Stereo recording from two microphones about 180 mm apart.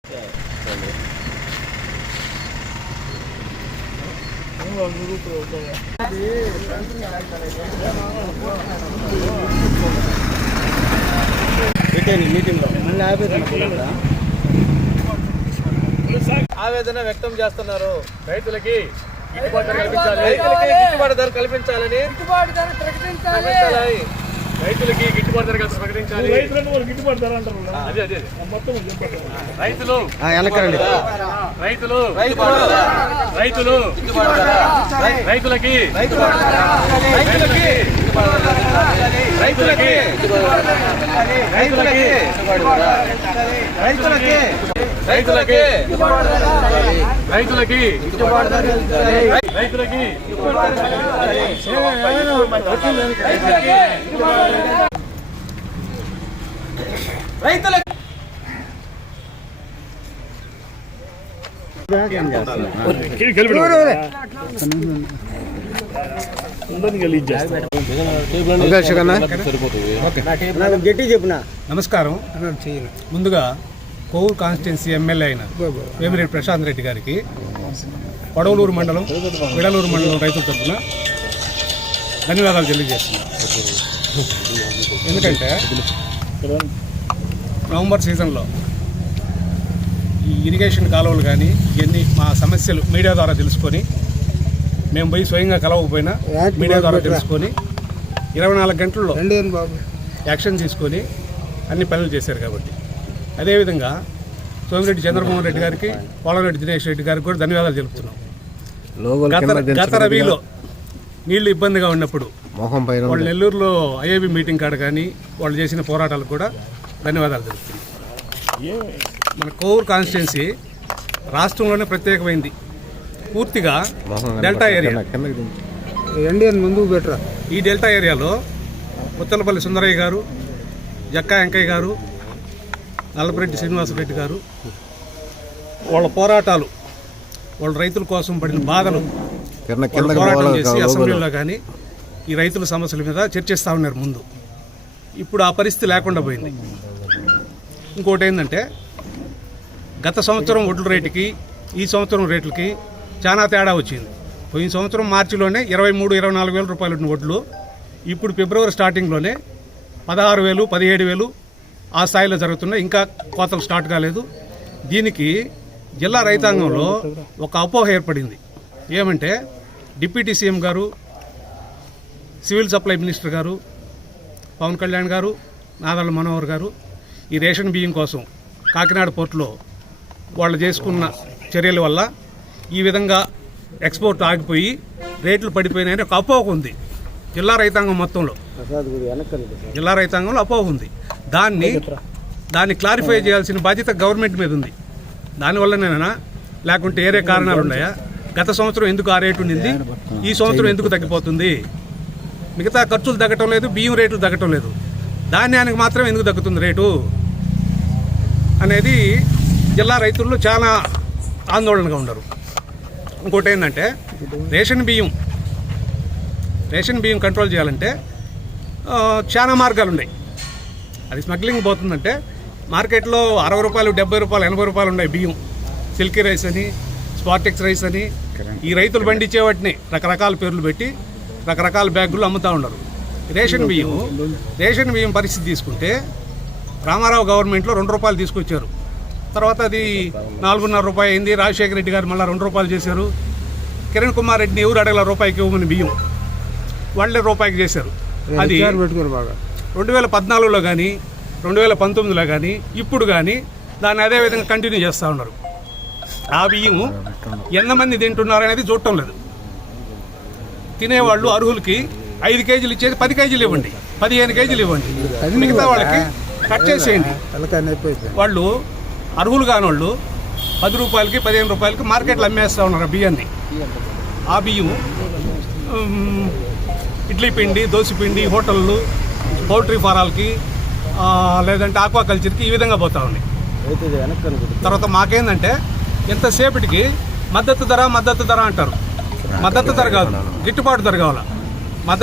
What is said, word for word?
ఆవేదన వ్యక్తం చేస్తున్నారు. రైతులకి గిట్టుబాటు ధర కల్పించాలని రైతులకి గిట్టుబాటు ధర ప్రకటించాలి. గిట్టుబాటు ధర అంటారు. అదే అదే మొత్తం రైతులు రైతులు రైతులు రైతులకి రైతులకి రైతులకి రైతులకి రైతులకి రైతులకి రైతులకి రైతులకి గట్టి చెప్పిన నమస్కారం. ముందుగా కోవూరు కాన్స్టిట్యున్సీ ఎమ్మెల్యే అయిన వేమిరెడ్డి ప్రశాంత్ రెడ్డి గారికి పడవలూరు మండలం విడలూరు మండలం రైతుల తరఫున ధన్యవాదాలు తెలియజేస్తున్నాను. ఎందుకంటే నవంబర్ సీజన్లో ఈ ఇరిగేషన్ కాలువలు కానీ ఇవన్నీ మా సమస్యలు మీడియా ద్వారా తెలుసుకొని మేము పోయి స్వయంగా కలవకపోయినా మీడియా ద్వారా తెలుసుకొని ఇరవై నాలుగు గంటల్లో యాక్షన్ తీసుకొని అన్ని పనులు చేశారు. కాబట్టి అదేవిధంగా సోమిరెడ్డి చంద్రమోహన్ రెడ్డి గారికి, పోలంరెడ్డి దినేష్ రెడ్డి గారికి కూడా ధన్యవాదాలు తెలుపుతున్నాం. గత రబీలో నీళ్లు ఇబ్బందిగా ఉన్నప్పుడు వాళ్ళు నెల్లూరులో ఐఏబీ మీటింగ్ కాడ కానీ వాళ్ళు చేసిన పోరాటాలకు కూడా ధన్యవాదాలు తెలుపుతున్నాం. మన కోవూరు కాన్స్టిట్యున్సీ రాష్ట్రంలోనే ప్రత్యేకమైంది. పూర్తిగా డెల్టా ఏరియా. ముందుకు బెటరా ఈ డెల్టా ఏరియాలో ముత్తలపల్లి సుందరయ్య గారు, జక్కా వెంకయ్య గారు, నల్లపరెడ్డి శ్రీనివాసరెడ్డి గారు వాళ్ళ పోరాటాలు, వాళ్ళ రైతుల కోసం పడిన బాధలు పోరాటం చేసి అసెంబ్లీలో కానీ ఈ రైతుల సమస్యల మీద చర్చిస్తూ ఉన్నారు ముందు. ఇప్పుడు ఆ పరిస్థితి లేకుండా పోయింది. ఇంకోటి ఏంటంటే గత సంవత్సరం వడ్ల రేటుకి ఈ సంవత్సరం రేట్లకి చాలా తేడా వచ్చింది. పోయిన సంవత్సరం మార్చిలోనే ఇరవై మూడు ఇరవై నాలుగు వేల రూపాయలు ఉన్న వడ్లు ఇప్పుడు ఫిబ్రవరి స్టార్టింగ్లోనే పదహారు వేలు పదిహేడు వేలు ఆ స్థాయిలో జరుగుతున్నాయి. ఇంకా కోతలు స్టార్ట్ కాలేదు. దీనికి జిల్లా రైతాంగంలో ఒక అపోహ ఏర్పడింది. ఏమంటే డిప్యూటీ సీఎం గారు, సివిల్ సప్లై మినిస్టర్ గారు, పవన్ కళ్యాణ్ గారు, నాదళ్ల మనోహర్ గారు ఈ రేషన్ బియ్యం కోసం కాకినాడ పోర్టులో వాళ్ళు చేసుకున్న చర్యల వల్ల ఈ విధంగా ఎక్స్పోర్ట్ ఆగిపోయి రేట్లు పడిపోయినాయని ఒక అపోహ ఉంది జిల్లా రైతాంగం మొత్తంలో. జిల్లా రైతాంగంలో అపోహ ఉంది. దాన్ని దాన్ని క్లారిఫై చేయాల్సిన బాధ్యత గవర్నమెంట్ మీద ఉంది. దానివల్లనేనా లేకుంటే వేరే కారణాలు ఉన్నాయా? గత సంవత్సరం ఎందుకు ఆ రేటు ఉండింది, ఈ సంవత్సరం ఎందుకు తగ్గిపోతుంది? మిగతా ఖర్చులు తగ్గటం లేదు, బియ్యం రేట్లు తగ్గటం లేదు, ధాన్యానికి మాత్రం ఎందుకు తగ్గుతుంది రేటు అనేది జిల్లా రైతుల్లో చాలా ఆందోళనగా ఉన్నారు. ఇంకోటి ఏంటంటే రేషన్ బియ్యం రేషన్ బియ్యం కంట్రోల్ చేయాలంటే చాలా మార్గాలు ఉన్నాయి. అది స్మగ్లింగ్ పోతుందంటే మార్కెట్లో అరవై రూపాయలు డెబ్బై రూపాయలు ఎనభై రూపాయలు ఉన్నాయి బియ్యం. సిల్కీ రైస్ అని, స్పార్టెక్స్ రైస్ అని ఈ రైతులు పండించే వాటిని రకరకాల పేర్లు పెట్టి రకరకాల బ్యాగులు అమ్ముతూ ఉన్నారు. రేషన్ బియ్యం రేషన్ బియ్యం పరిస్థితి తీసుకుంటే రామారావు గవర్నమెంట్లో రెండు రూపాయలు తీసుకొచ్చారు. తర్వాత అది నాలుగున్నర రూపాయలు అయింది. రాజశేఖర రెడ్డి గారు మళ్ళీ రెండు రూపాయలు చేశారు. కిరణ్ కుమార్ రెడ్డిని ఎవరు అడగల రూపాయికి ఇవ్వమని బియ్యం వాళ్ళే రూపాయికి చేశారు. అది రెండు వేల పద్నాలుగులో కానీ రెండు వేల పంతొమ్మిదిలో కానీ ఇప్పుడు కానీ దాన్ని అదేవిధంగా కంటిన్యూ చేస్తూ ఉన్నారు. ఆ బియ్యం ఎంతమంది తింటున్నారు అనేది చూడటం లేదు. తినేవాళ్ళు అర్హులకి ఐదు కేజీలు ఇచ్చేది పది కేజీలు ఇవ్వండి, పదిహేను కేజీలు ఇవ్వండి, మిగతా వాళ్ళకి కట్ చేసేయండి. వాళ్ళు అర్హులు కాని వాళ్ళు పది రూపాయలకి పదిహేను రూపాయలకి మార్కెట్లో అమ్మేస్తూ ఉన్నారు ఆ బియ్యాన్ని. ఆ బియ్యం ఇడ్లీ పిండి, దోశ పిండి, హోటళ్ళు, పౌల్ట్రీ ఫారాలకి లేదంటే ఆక్వాకల్చర్కి ఈ విధంగా పోతా ఉన్నాయి. తర్వాత మాకేందంటే ఎంతసేపటికి మద్దతు ధర మద్దతు ధర అంటారు. మద్దతు ధర కాదు, గిట్టుబాటు ధర కావాలా.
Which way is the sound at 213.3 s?
Centre (ahead or behind).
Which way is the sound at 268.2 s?
Centre (ahead or behind).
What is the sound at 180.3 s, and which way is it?
A man's voice, 5° right (ahead or behind).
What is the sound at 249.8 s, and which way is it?
A man's voice, centre (ahead or behind).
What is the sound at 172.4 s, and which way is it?
Speech, 5° right (ahead or behind).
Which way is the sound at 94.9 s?
10° left (ahead or behind).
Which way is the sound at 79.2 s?
40° right (ahead or behind).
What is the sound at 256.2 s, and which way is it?
A man's voice, 5° right (ahead or behind).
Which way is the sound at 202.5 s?
Centre (ahead or behind).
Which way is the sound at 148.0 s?
5° right (ahead or behind).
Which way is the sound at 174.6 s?
Centre (ahead or behind).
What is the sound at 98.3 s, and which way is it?
Speech, 10° left (ahead or behind).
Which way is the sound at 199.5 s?
70° left (ahead or behind).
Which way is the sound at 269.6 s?
Centre (ahead or behind).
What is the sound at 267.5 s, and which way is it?
Speech, 25° right (ahead or behind).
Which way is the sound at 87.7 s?
Centre (ahead or behind).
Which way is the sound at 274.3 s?
Centre (ahead or behind).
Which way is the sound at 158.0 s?
5° right (ahead or behind).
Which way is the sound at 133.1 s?
Centre (ahead or behind).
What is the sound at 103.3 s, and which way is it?
Speech, 10° left (ahead or behind).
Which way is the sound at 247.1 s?
5° right (ahead or behind).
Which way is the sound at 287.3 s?
5° right (ahead or behind).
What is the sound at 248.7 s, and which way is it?
Speech, 25° right (ahead or behind).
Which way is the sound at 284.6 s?
Centre (ahead or behind).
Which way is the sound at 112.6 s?
10° left (ahead or behind).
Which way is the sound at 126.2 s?
Centre (ahead or behind).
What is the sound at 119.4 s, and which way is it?
Speech, centre (ahead or behind).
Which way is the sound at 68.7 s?
Centre (ahead or behind).